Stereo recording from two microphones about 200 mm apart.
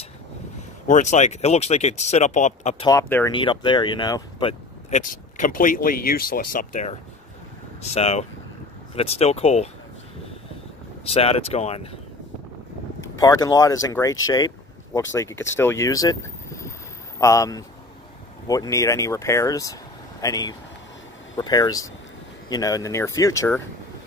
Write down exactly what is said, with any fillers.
where it's like, it looks like it sit up, up up top there and eat up there, you know, but it's completely useless up there. So, but it's still cool. Sad it's gone. Parking lot is in great shape. Looks like you could still use it. Um, wouldn't need any repairs. Any repairs, you know, in the near future.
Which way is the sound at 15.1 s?
15° left (ahead or behind).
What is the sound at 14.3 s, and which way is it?
Boat, 20° left (ahead or behind).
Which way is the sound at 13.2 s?
15° left (ahead or behind).